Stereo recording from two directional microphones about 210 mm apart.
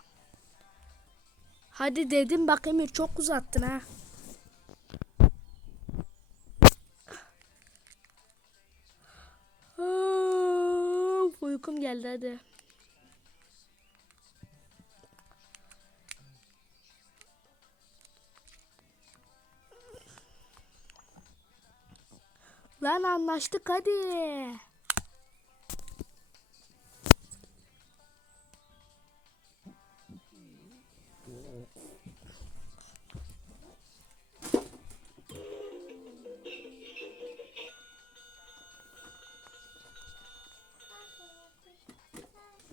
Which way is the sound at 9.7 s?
5° left (ahead or behind).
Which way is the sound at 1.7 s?
Centre (ahead or behind).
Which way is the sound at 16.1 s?
5° right (ahead or behind).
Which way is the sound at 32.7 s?
30° left (ahead or behind).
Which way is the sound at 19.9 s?
Centre (ahead or behind).